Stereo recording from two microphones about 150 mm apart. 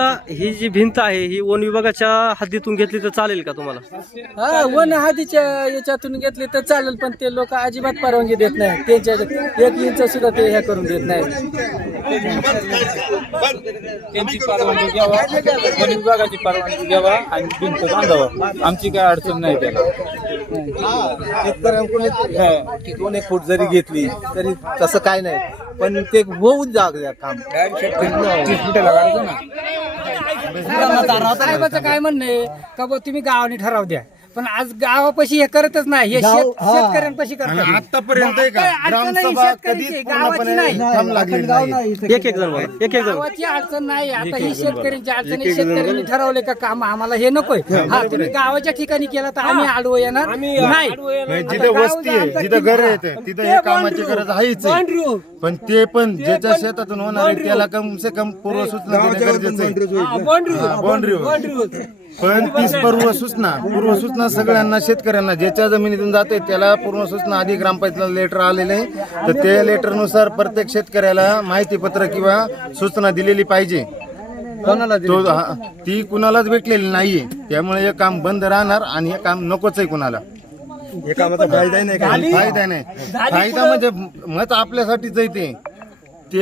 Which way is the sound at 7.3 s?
5° right (ahead or behind).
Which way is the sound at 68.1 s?
35° right (ahead or behind).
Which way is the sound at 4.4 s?
35° right (ahead or behind).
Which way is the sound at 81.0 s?
55° left (ahead or behind).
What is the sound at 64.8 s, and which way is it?
Speech, 35° right (ahead or behind).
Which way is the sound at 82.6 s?
70° right (ahead or behind).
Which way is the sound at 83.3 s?
50° right (ahead or behind).